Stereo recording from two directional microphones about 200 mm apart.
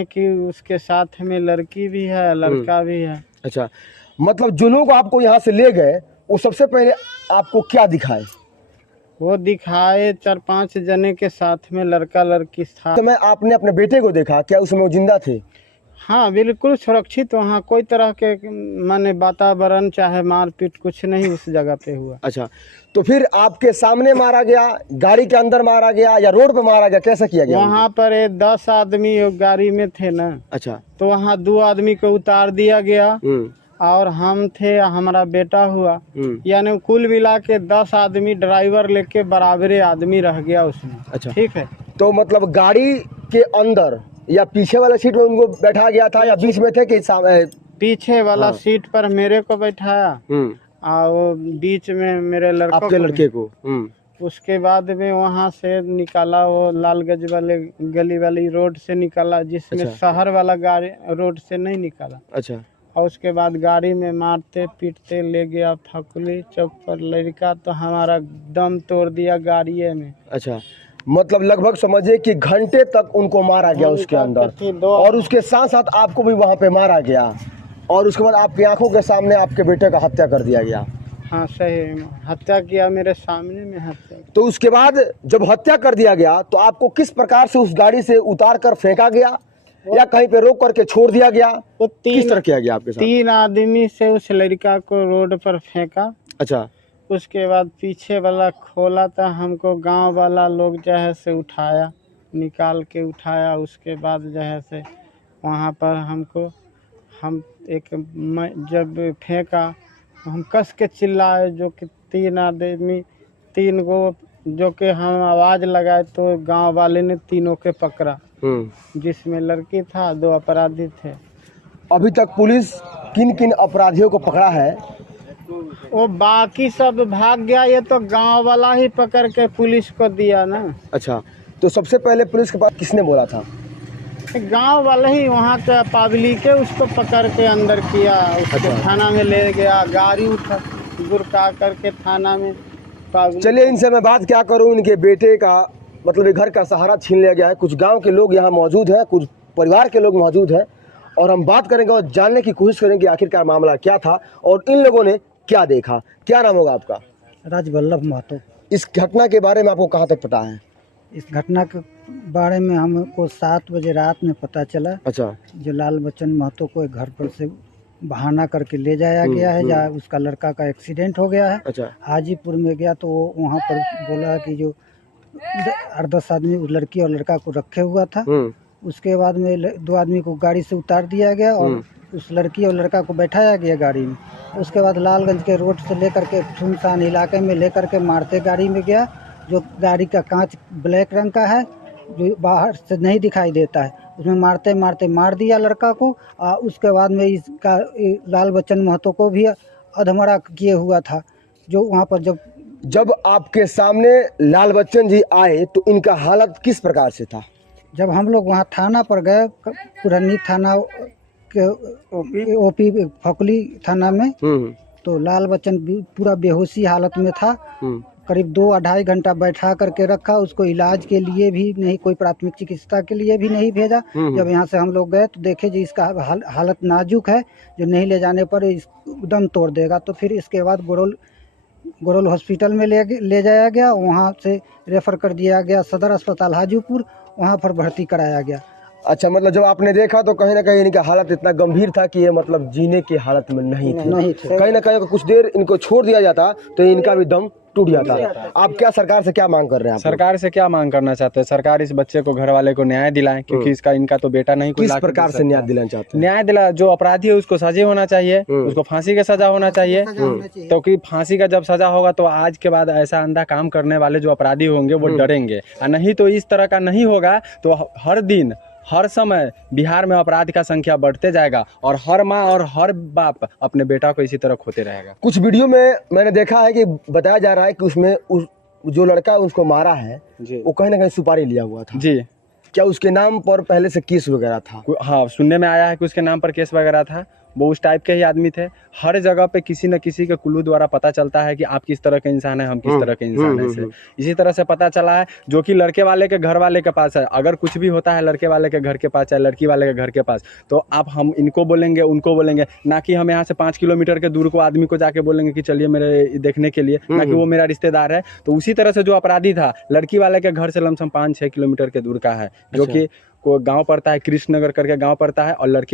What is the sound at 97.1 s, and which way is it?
Speech, 35° left (ahead or behind).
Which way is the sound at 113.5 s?
45° left (ahead or behind).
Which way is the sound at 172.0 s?
50° left (ahead or behind).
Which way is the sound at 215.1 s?
45° left (ahead or behind).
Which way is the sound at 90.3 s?
50° left (ahead or behind).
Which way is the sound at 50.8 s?
40° left (ahead or behind).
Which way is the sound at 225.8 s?
50° left (ahead or behind).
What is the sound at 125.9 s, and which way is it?
Speech, 45° left (ahead or behind).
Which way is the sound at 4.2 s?
50° left (ahead or behind).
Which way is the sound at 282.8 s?
50° left (ahead or behind).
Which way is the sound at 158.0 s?
50° left (ahead or behind).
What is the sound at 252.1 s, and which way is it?
Speech, 75° left (ahead or behind).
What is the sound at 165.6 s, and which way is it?
A man's voice, 50° left (ahead or behind).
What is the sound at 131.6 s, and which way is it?
Speech, 50° left (ahead or behind).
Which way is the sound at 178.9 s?
45° left (ahead or behind).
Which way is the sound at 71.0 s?
50° left (ahead or behind).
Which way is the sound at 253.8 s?
90° left.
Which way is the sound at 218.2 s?
40° left (ahead or behind).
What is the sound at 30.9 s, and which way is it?
A man's voice, 40° left (ahead or behind).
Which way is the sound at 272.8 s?
45° left (ahead or behind).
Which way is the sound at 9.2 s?
45° left (ahead or behind).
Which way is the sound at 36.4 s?
35° left (ahead or behind).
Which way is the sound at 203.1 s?
50° left (ahead or behind).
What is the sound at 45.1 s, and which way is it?
Speech, 45° left (ahead or behind).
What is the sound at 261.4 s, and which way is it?
Speech, 35° left (ahead or behind).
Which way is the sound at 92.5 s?
15° left (ahead or behind).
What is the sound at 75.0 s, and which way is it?
A man's voice, 40° left (ahead or behind).